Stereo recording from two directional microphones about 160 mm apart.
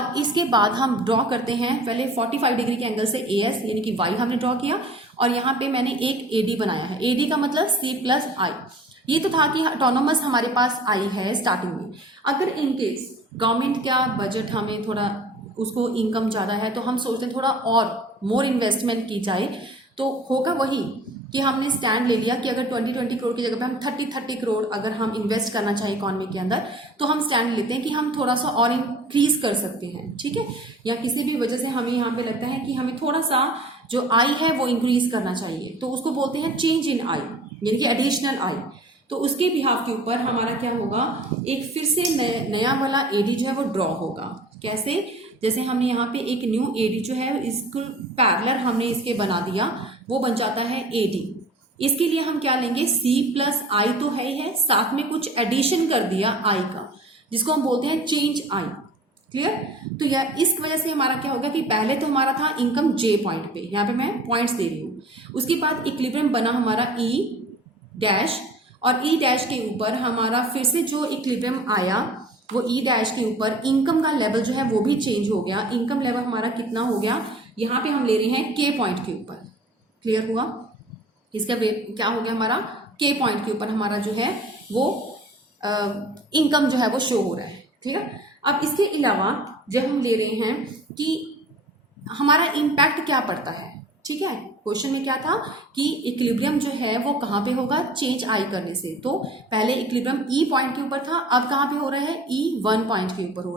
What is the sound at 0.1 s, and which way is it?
A woman's voice, 25° right (ahead or behind).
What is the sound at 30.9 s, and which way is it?
A woman's voice, 25° right (ahead or behind).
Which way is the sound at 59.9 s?
25° right (ahead or behind).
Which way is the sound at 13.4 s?
30° right (ahead or behind).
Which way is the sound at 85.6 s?
25° right (ahead or behind).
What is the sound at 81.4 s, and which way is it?
A woman's voice, 30° right (ahead or behind).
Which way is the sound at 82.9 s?
30° right (ahead or behind).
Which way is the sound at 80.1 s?
30° right (ahead or behind).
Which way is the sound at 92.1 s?
30° right (ahead or behind).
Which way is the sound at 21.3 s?
30° right (ahead or behind).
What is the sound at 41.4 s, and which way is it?
A woman's voice, 40° right (ahead or behind).